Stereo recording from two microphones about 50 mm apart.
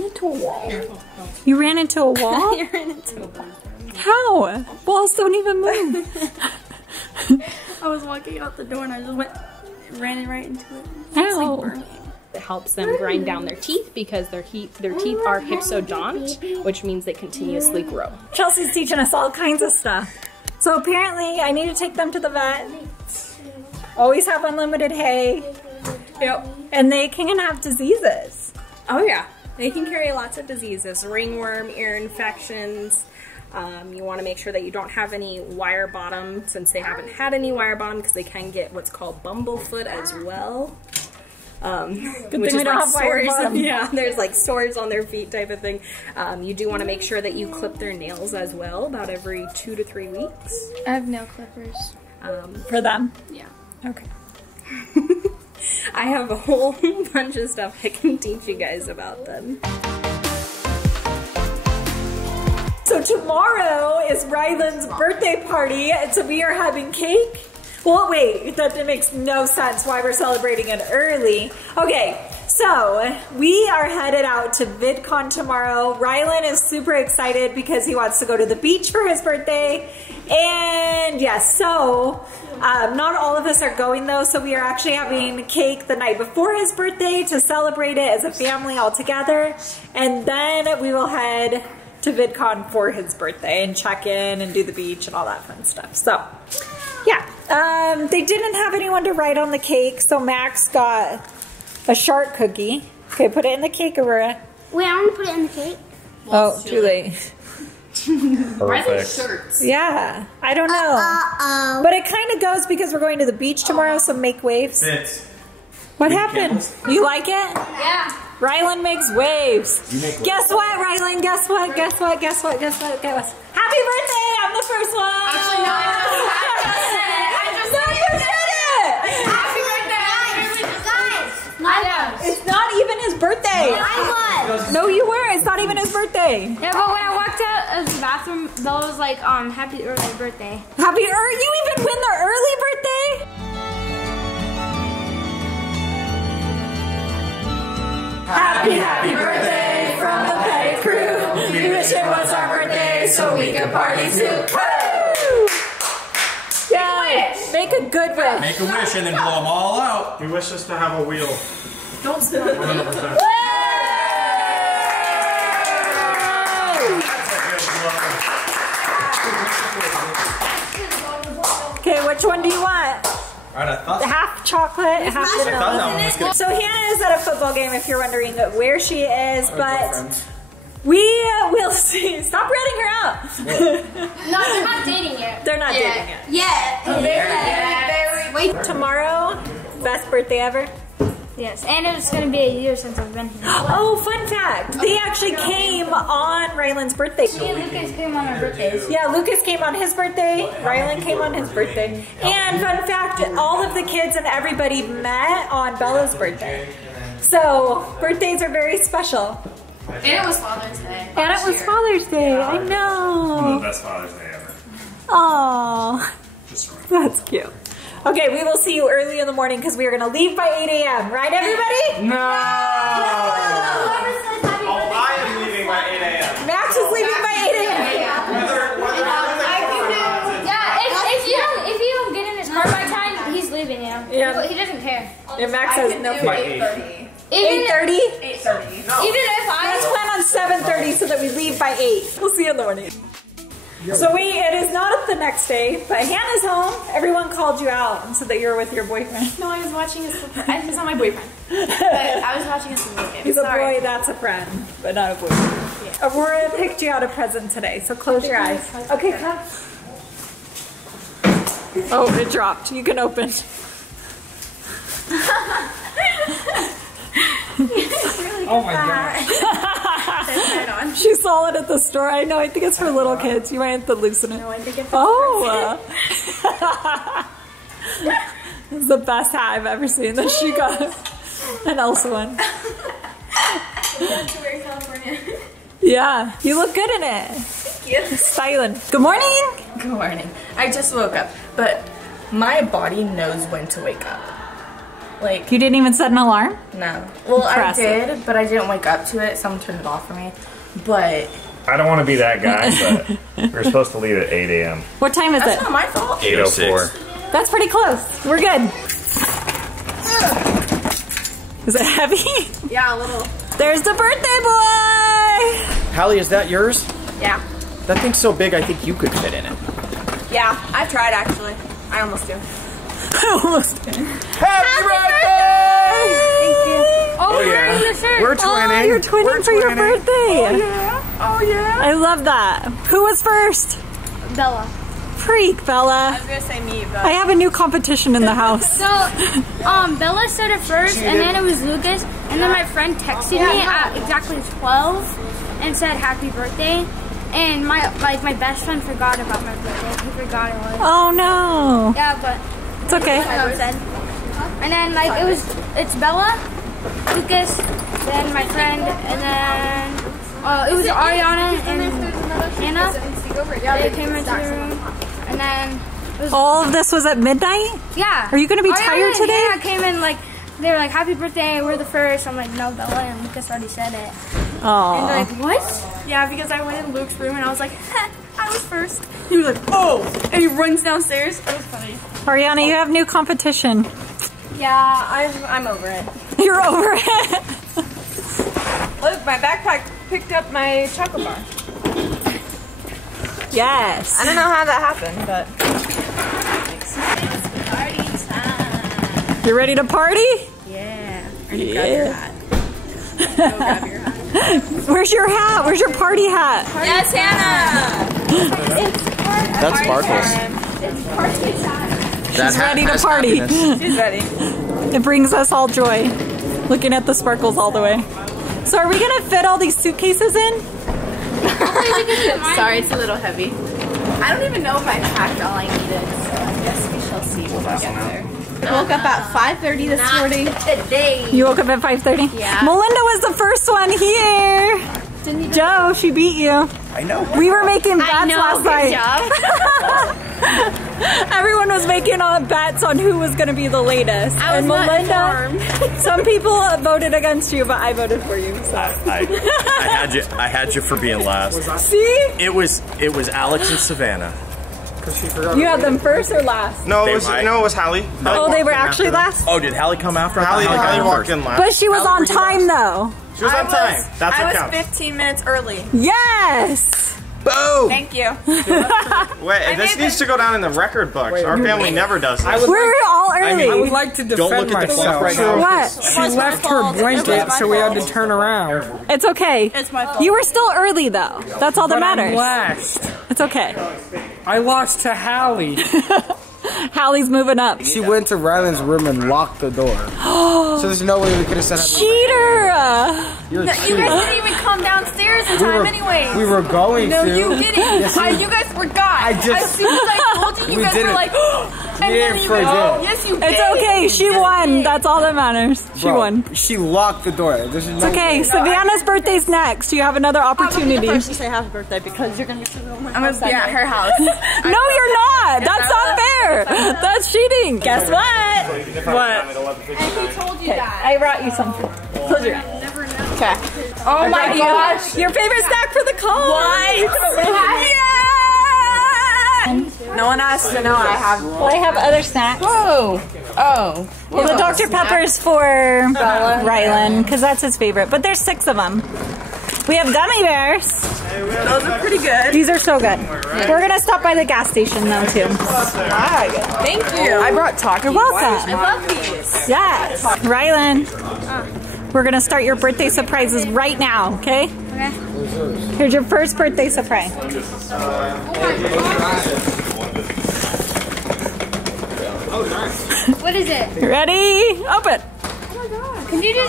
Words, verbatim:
Into a wall. Careful. You ran into a wall? You ran into a wall. How? Walls don't even move. I was walking out the door and I just went, ran right into it. It's like burning. It helps them grind down their teeth because their heat, their teeth are hypsodont, which means they continuously grow. Chelsea's teaching us all kinds of stuff. So apparently I need to take them to the vet. Always have unlimited hay. Yep. And they can have diseases. Oh yeah. They can carry lots of diseases. Ringworm, ear infections. Um, you want to make sure that you don't have any wire bottom, since they haven't had any wire bottom, because they can get what's called bumblefoot as well. Um, Good which thing is we don't like have wire bottom. Yeah, there's like sores on their feet type of thing. Um, you do want to make sure that you clip their nails as well, about every two to three weeks. I have nail clippers. Um, For them? Yeah. Okay. I have a whole bunch of stuff I can teach you guys about them. So tomorrow is Ryland's birthday party, and so we are having cake. Well, wait, that makes no sense why we're celebrating it early. Okay, so we are headed out to VidCon tomorrow. Ryland is super excited because he wants to go to the beach for his birthday. And yes, so um, not all of us are going though, so we are actually having cake the night before his birthday to celebrate it as a family all together. And then we will head to VidCon for his birthday and check in and do the beach and all that fun stuff. So yeah, um, they didn't have anyone to write on the cake, so Max got a shark cookie. Okay, put it in the cake, Aurora. Wait, I want to put it in the cake. Well, oh, too late. Perfect. Shirts. Yeah, I don't know. Uh, uh, but it kind of goes because we're going to the beach tomorrow, so make waves. Fits. What Big happened? Candles. You like it? Yeah. Ryland makes waves. You make waves. Guess what, Ryland? Guess what? Guess what? Guess what? Guess what? Guess what? Happy birthday! I'm the first one. Actually, no, I just said it. I just said it. it. Happy birthday! Guys, I know. It's not even his birthday. I was. No, you weren't. It's not even his birthday. Yeah, but when I walked out of the bathroom, Bella was like, "Um, happy early birthday." Happy early? You even win the early birthday? Happy, happy birthday from the Pettit crew. We wish it was our birthday so we could party too. Woo! Yeah, make a good wish. Make a wish and then blow them all out. We wish us to have a wheel. Don't stop. one hundred percent. Okay, which one do you want? Right, I thought half chocolate, half vanilla. I thought that one was good. So Hannah is at a football game, if you're wondering where she is, but we will see. Stop ratting her out. No, they're not dating yet. They're not yeah. dating yet. Yeah. Oh, very, yeah. very. Wait. Tomorrow, best birthday ever. Yes, and it's going to be a year since I've been here. Oh, fun fact. They actually came on Ryland's birthday. Me and Lucas came on our birthdays. Yeah, Lucas came on his birthday. Ryland came on his birthday. And fun fact, all of the kids and everybody met on Bella's birthday. So, birthdays are very special. And it was Father's Day. And it was Father's Day, yeah. I know. One of the best Father's Day ever. Aww. That's cute. Okay, we will see you early in the morning because we are going to leave by eight A M Right, everybody? No! no. Oh, I am leaving by eight A M Max is leaving by eight A M Whether, whether, yeah, if, if, you don't, if you don't get in his car by time, he's leaving, yeah. yeah. He, he doesn't care. And Max says no fear. eight thirty eight thirty eight thirty No. Even if I... Let's plan on seven thirty so that we leave by eight. We'll see you in the morning. So wait, it is not the next day, but Hannah's home. Everyone called you out and said that you were with your boyfriend. No, I was watching a football. He's not my boyfriend, but I was watching a football game. He's Sorry. a boy, that's a friend, but not a boyfriend. Yeah. Aurora picked you out a present today, so close your eyes. Okay, come. Oh, it dropped. You can open. Really oh my god. She saw it at the store. I know, I think it's for little kids. You might have to loosen it. No, I think it's Oh! This is the best hat I've ever seen that she got. An Elsa one. That's to wear California. Yeah, you look good in it. Thank you. Styling. Good morning! Good morning. I just woke up, but my body knows when to wake up. Like, you didn't even set an alarm? No. Well, Impressive. I did, but I didn't wake up to it. Someone turned it off for me. but I don't want to be that guy, but we're supposed to leave at eight A M What time is That's it? That's not my fault. eight oh four That's pretty close. We're good. Is it heavy? Yeah, a little. There's the birthday boy! Hallie, is that yours? Yeah. That thing's so big, I think you could fit in it. Yeah, I've tried actually. I almost do. I almost did. Happy, Happy birthday! birthday! Thank you. Oh, oh yeah. Your shirt. We're twinning. Oh, you're twinning We're for twinning. your birthday. Oh yeah. Oh yeah. I love that. Who was first? Bella. Freak, Bella. I was gonna say me, but I have a new competition in the house. So, um, Bella started first, and then it was Lucas, and then my friend texted me at exactly twelve and said happy birthday, and my like my best friend forgot about my birthday. He forgot it was. Oh no. Yeah, but it's okay. And then like it was, it's Bella, Lucas, then my friend, and then uh, it was Ariana and Hannah. They came into the room. And then it was all of this was at midnight? Yeah. Are you going to be oh, tired yeah, today? Yeah, I came in like, they were like, happy birthday, we're the first. I'm like, no, Bella and Lucas already said it. Oh. And they're like, what? Yeah, because I went in Luke's room and I was like, I was first. He was like, oh. And he runs downstairs. It was funny. Ariana, oh. you have new competition. Yeah, I'm, I'm over it. You're over it? Look, my backpack picked up my chocolate bar. Yes. I don't know how that happened, but it's party time. You ready to party? Yeah. Ready yeah. to grab your hat. Go grab your hat. Where's your hat? Where's your party hat? Party yes, Hannah. It's party That's sparkles. It's party time. She's that ready to party. Happiness. She's ready. It brings us all joy. Looking at the sparkles all the way. So are we gonna fit all these suitcases in? Sorry, it's a little heavy. I don't even know if I packed all I needed, so I guess we shall see when we get there. I woke up at five thirty this Not morning. Today. You woke up at five thirty? Yeah. Melinda was the first one here. Didn't you Joe, she beat you. I know. We were making bets I know, last night. Everyone was making all bets on who was going to be the latest. I was and Melinda, some people voted against you, but I voted for you. So. I, I, I had you. I had you for being last. See? It was it was Alex and Savannah. She forgot you had them first or last? No, it was I, no, it was Hallie. Hallie oh, they were actually last. Oh, did Hallie come after? Hallie, Hallie, Hallie walked in last. But she was Hallie on time though. She was I on was, time. That's I what counts. I was fifteen minutes early. Yes. Boom! Thank you. Wait, this needs to go down in the record books. Wait, Our family wait. never does this. We're like, all early. I, mean, I would like to defend myself right now. What? She left her blanket, so we had to turn around. It's okay. It's my fault. You were still early, though. That's all that but matters. I'm last. It's okay. I lost to Hallie. Hallie's moving up. She went to Ryland's room and locked the door. So there's no way we could have set up. Cheater! You're no, cheater. You guys didn't even come downstairs in we time were, anyway. We were going no, to. No, you didn't. Yes, I, you guys forgot. I just. As soon as I told you, you we guys didn't. were like, oh, and then you went, oh, yes, you did. It's okay. She yes, won. That's all that matters. She Bro, won. She locked the door. There's no it's okay. No, Savannah's birthday's next. You have another opportunity. I'm first to say happy birthday because you're going to get to I'm going to be at her house. No, you're not. That's not fair. That's cheating. Guess what? What? And he told you that. I brought you something. Close your eyes. Okay. Oh my gosh. Your favorite snack for the call. What? Yeah! No one has to know I have. Well, I have other snacks. Whoa. Oh. Well, the Doctor Pepper's for Ryland because that's his favorite. But there's six of them. We have gummy bears. Those are pretty good. These are so good. We're going to stop by the gas station though too. Thank you. I brought Takis. You're welcome. I love these. Yes. Ryland, we're going to start your birthday surprises right now, okay? Okay. Here's your first birthday surprise. Oh, nice. What is it? Ready? Open. Oh my God. Can you just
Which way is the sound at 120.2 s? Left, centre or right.
Right.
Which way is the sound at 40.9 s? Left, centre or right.
Left.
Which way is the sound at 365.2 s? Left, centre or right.
Left.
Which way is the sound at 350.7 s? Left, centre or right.
Right.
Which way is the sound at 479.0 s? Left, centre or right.
Right.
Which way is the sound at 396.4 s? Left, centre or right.
Left.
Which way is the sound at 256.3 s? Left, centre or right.
Left.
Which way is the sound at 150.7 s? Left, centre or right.
Right.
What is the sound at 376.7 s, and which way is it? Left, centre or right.
A woman's voice, left.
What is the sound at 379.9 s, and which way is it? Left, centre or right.
Speech, left.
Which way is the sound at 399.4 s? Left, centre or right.
Right.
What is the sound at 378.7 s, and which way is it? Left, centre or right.
A woman's voice, left.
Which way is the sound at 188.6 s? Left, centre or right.
Left.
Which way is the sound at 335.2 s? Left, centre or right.
Right.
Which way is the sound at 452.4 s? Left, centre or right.
Left.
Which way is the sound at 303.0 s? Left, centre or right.
Right.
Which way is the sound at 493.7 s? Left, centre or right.
Left.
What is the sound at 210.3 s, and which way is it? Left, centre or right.
A woman's voice, left.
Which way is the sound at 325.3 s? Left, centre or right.
Right.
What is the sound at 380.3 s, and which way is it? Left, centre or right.
A woman's voice, left.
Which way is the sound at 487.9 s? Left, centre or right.
Left.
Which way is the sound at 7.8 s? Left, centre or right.
Left.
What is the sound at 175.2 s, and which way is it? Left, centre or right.
A woman's voice, left.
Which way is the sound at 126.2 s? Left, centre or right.
Left.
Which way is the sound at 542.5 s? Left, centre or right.
Right.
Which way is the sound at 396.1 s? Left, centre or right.
Left.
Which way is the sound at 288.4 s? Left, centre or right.
Right.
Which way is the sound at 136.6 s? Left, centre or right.
Left.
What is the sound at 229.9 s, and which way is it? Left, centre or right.
Chatter, left.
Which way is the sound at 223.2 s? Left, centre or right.
Left.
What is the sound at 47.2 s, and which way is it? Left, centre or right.
Speech, left.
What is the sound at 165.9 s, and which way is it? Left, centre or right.
Music, right.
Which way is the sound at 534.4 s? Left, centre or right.
Right.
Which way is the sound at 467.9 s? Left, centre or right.
Left.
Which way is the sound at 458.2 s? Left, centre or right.
Left.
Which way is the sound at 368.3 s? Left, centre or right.
Right.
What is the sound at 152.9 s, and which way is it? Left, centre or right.
A woman's voice, left.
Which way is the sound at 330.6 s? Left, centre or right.
Left.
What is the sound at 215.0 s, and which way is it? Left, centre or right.
Speech, right.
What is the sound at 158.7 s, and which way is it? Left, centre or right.
Speech, left.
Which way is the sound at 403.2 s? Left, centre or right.
Right.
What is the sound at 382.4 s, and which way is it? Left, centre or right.
A woman's voice, right.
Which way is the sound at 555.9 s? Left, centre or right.
Right.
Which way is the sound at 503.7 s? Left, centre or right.
Right.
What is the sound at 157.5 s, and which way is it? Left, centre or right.
A woman's voice, right.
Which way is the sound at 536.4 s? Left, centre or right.
Right.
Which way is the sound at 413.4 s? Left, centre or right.
Right.